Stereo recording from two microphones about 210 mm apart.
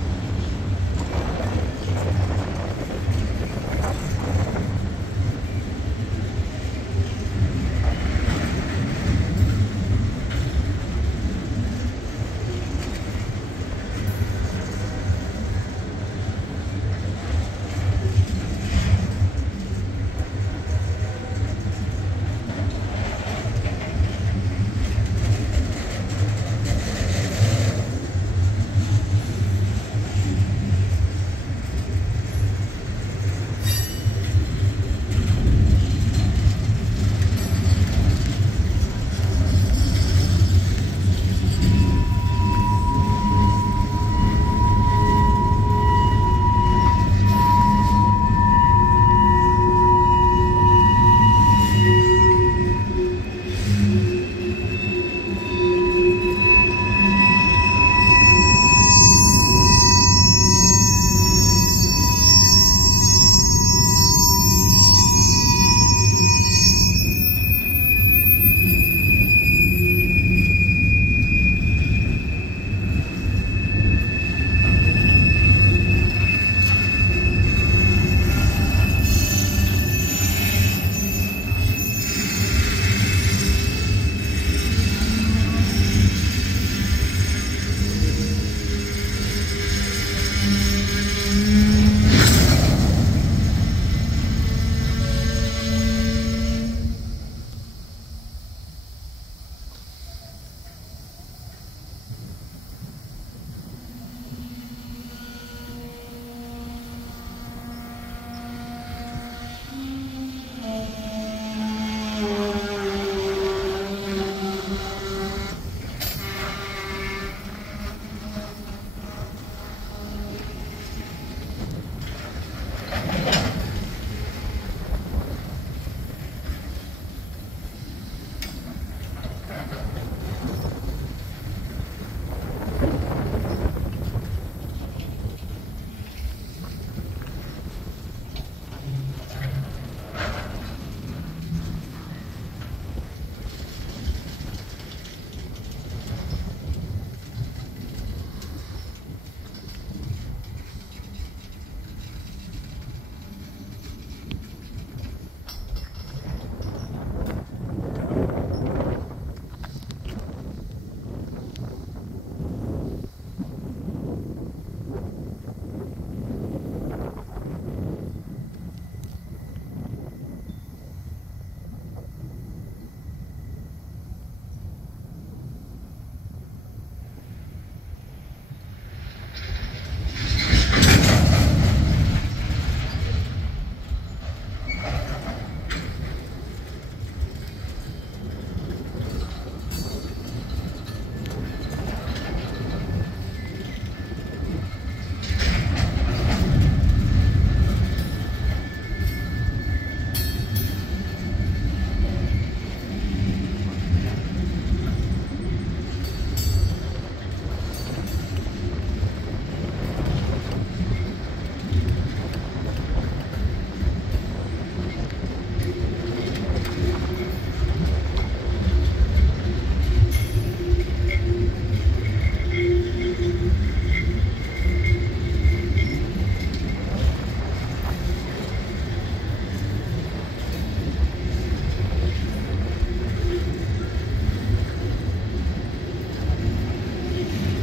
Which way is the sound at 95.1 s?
70° left (ahead or behind).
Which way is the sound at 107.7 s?
10° left (ahead or behind).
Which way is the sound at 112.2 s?
5° right (ahead or behind).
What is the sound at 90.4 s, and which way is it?
Music, 70° left (ahead or behind).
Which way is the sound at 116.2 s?
5° right (ahead or behind).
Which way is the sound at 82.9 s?
55° left (ahead or behind).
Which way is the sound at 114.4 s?
20° right (ahead or behind).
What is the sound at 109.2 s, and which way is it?
Vehicle, 20° right (ahead or behind).